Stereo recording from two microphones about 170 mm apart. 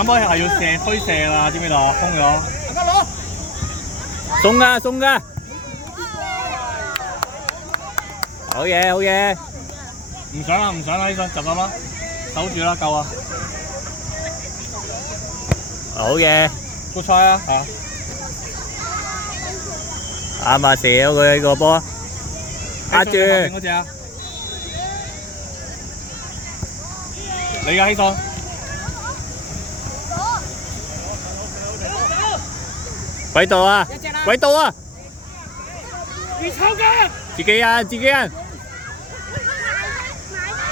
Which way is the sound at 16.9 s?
50° left (ahead or behind).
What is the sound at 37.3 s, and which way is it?
Speech, 5° left (ahead or behind).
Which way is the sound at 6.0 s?
15° right (ahead or behind).